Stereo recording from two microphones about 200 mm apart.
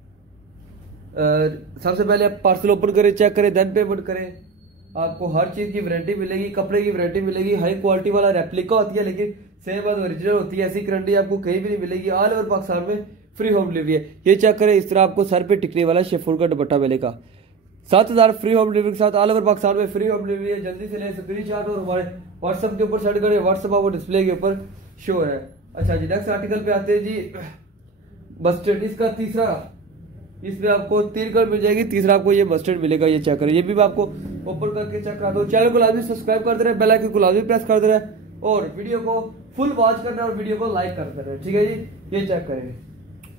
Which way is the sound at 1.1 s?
50° right (ahead or behind).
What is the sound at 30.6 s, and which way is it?
A man's voice, 45° right (ahead or behind).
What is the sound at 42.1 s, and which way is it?
Speech, 30° right (ahead or behind).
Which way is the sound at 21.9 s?
35° right (ahead or behind).